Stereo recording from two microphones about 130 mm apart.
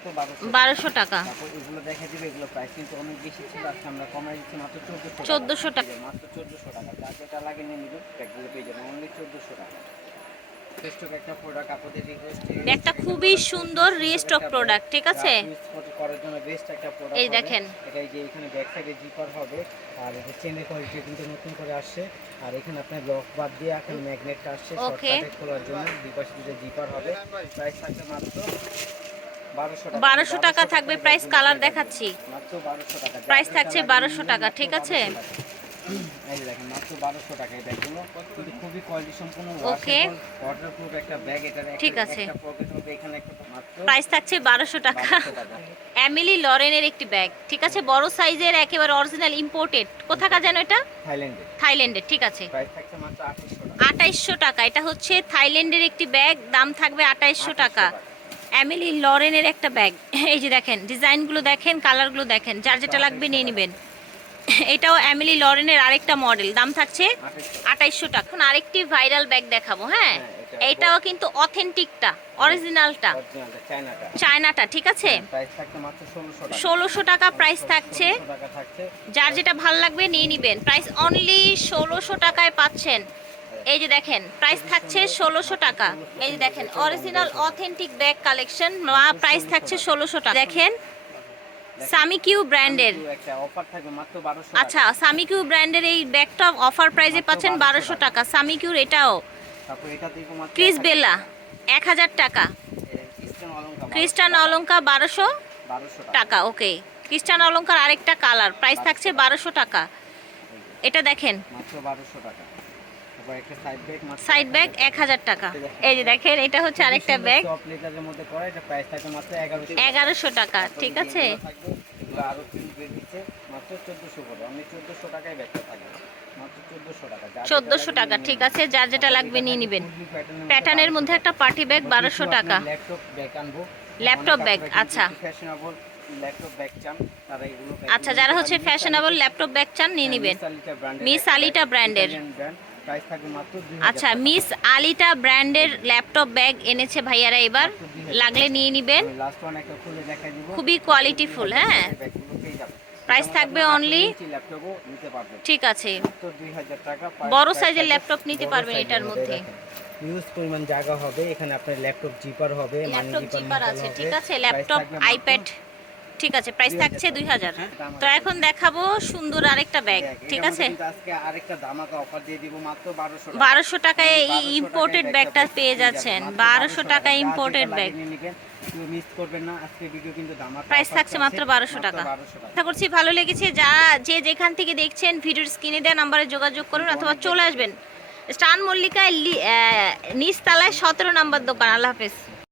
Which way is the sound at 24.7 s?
10° left (ahead or behind).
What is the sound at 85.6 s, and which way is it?
A woman's voice, 5° left (ahead or behind).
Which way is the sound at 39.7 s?
5° left (ahead or behind).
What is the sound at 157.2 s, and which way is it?
Speech, 5° left (ahead or behind).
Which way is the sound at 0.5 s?
10° left (ahead or behind).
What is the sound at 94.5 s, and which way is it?
A woman's voice, centre (ahead or behind).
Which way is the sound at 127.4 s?
20° left (ahead or behind).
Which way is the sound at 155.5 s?
5° left (ahead or behind).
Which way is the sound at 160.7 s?
55° left (ahead or behind).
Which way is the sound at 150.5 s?
5° left (ahead or behind).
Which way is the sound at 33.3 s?
5° left (ahead or behind).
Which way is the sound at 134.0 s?
15° left (ahead or behind).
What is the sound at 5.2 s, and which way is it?
Speech, 5° left (ahead or behind).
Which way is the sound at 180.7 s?
Centre (ahead or behind).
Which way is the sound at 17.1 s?
10° left (ahead or behind).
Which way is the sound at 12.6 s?
Centre (ahead or behind).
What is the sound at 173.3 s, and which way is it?
Speech, centre (ahead or behind).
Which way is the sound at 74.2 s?
5° left (ahead or behind).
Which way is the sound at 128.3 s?
15° left (ahead or behind).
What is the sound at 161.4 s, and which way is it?
Speech, 90° left.